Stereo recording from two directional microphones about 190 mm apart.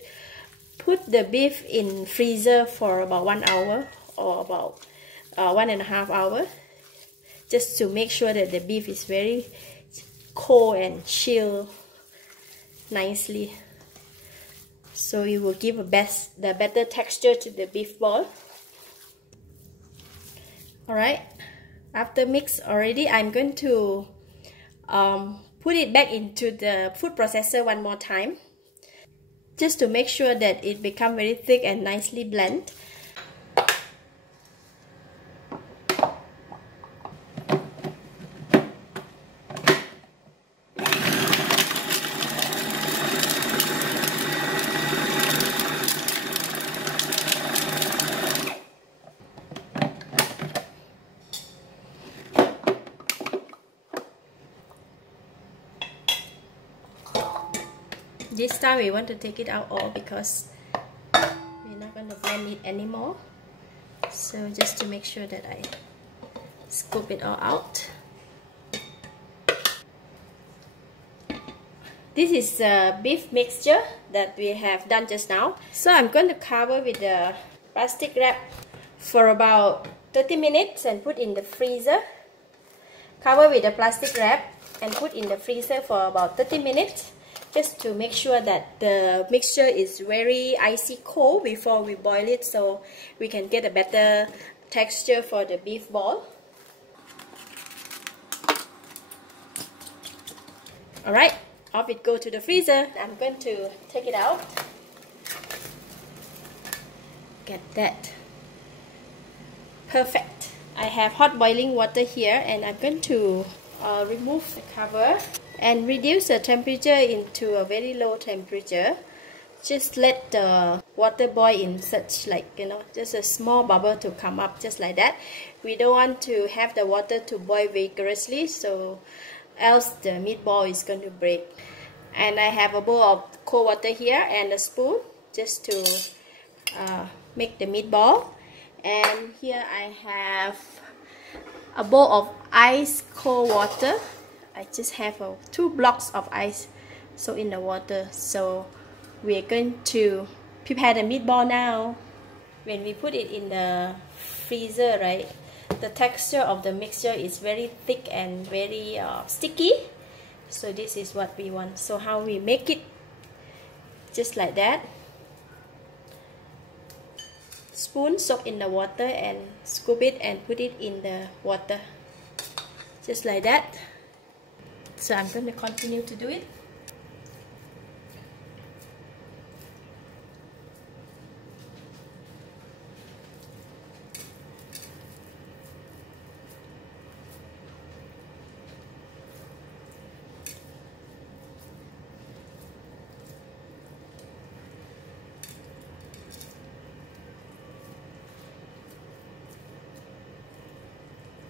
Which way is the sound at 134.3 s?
50° left (ahead or behind).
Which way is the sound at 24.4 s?
45° left (ahead or behind).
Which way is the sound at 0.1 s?
45° left (ahead or behind).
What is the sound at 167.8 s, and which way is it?
A woman's voice, 45° left (ahead or behind).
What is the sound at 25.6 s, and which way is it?
Speech, 50° left (ahead or behind).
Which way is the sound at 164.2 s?
35° left (ahead or behind).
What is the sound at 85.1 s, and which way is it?
A woman's voice, 5° left (ahead or behind).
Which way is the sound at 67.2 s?
55° left (ahead or behind).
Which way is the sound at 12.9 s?
45° left (ahead or behind).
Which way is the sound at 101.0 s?
50° left (ahead or behind).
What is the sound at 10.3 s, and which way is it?
A woman's voice, 40° left (ahead or behind).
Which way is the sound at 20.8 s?
45° left (ahead or behind).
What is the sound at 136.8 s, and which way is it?
Dishes, 50° left (ahead or behind).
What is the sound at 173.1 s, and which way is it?
A woman's voice, 45° left (ahead or behind).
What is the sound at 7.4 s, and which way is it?
A woman's voice, 45° left (ahead or behind).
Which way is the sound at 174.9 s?
55° left (ahead or behind).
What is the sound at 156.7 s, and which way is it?
A woman's voice, 30° left (ahead or behind).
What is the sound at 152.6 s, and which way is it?
Speech, 30° left (ahead or behind).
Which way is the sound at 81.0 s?
10° left (ahead or behind).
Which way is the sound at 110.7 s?
35° left (ahead or behind).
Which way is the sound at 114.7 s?
50° left (ahead or behind).